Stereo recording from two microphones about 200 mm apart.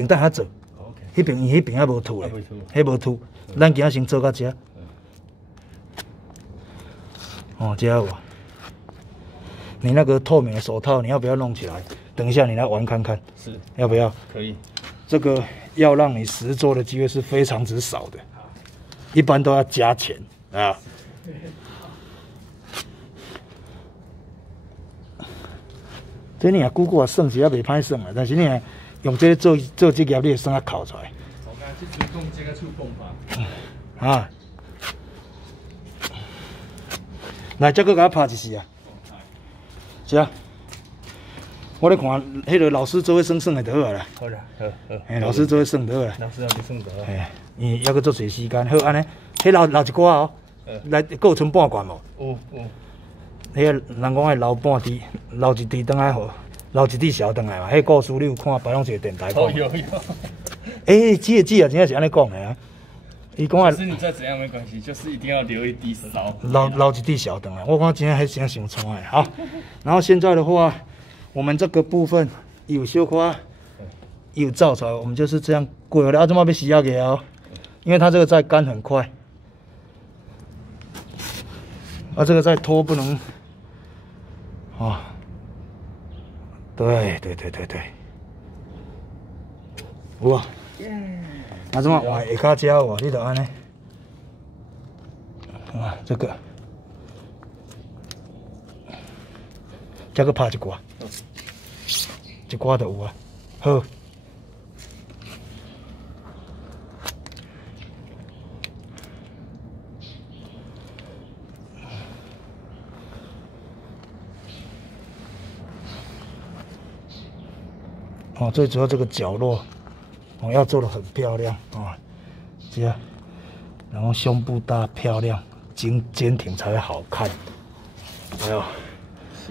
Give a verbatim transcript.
带他走。迄边伊迄边还无吐嘞，迄无吐，咱今仔先做到遮。哦，遮有。你那个透明的手套，你要不要弄起来？等一下你来玩看看。是。要不要？可以。这个要让你实做的机会是非常之少的，一般都要加钱啊。这你啊，姑姑啊，算是也袂歹算啊，但是你啊，用这个做做这业，你会算啊考出来。我讲这主动这个触碰法。啊。来，再搁给他拍一次啊。是啊。我咧看，迄个老师做伙算算的就好啦。好啦，好好。嘿，老师做伙算就好啦。老师也算得好。嘿，伊还阁做侪时间，好安尼，迄留留一寡哦。来，阁有剩半罐无？有有。迄个人讲爱留半滴，留一滴转来好，留一滴小转来嘛。迄故事你有看白龙节电台讲？有有。诶，记啊记啊，真正是安尼讲的啊。伊讲啊。是你再怎样没关系，就是一定要留一滴少。留留一滴小转来，我看真正还真想穿的。好，然后现在的话，我们这个部分有小可有照出来，我们就是这样过了，啊，这么要洗下给哦，因为它这个再干很快，啊，这个再拖不能。啊，对对对对对，有啊，那怎么换下骹只有啊？你就安尼，啊，这个，再个拍一挂，一挂就有啊，好。哦，最主要这个角落，哦，要做得很漂亮啊，这样，然后胸部大漂亮，坚坚挺才会好看，还有。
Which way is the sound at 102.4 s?
5° right (ahead or behind).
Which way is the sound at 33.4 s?
5° left (ahead or behind).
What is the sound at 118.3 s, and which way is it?
Speech, centre (ahead or behind).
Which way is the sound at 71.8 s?
15° right (ahead or behind).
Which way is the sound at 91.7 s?
15° right (ahead or behind).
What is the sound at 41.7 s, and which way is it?
Speech, 10° right (ahead or behind).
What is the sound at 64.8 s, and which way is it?
Speech, 40° right (ahead or behind).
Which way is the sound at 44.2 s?
45° right (ahead or behind).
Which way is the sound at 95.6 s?
Centre (ahead or behind).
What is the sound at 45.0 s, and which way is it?
A man's voice, centre (ahead or behind).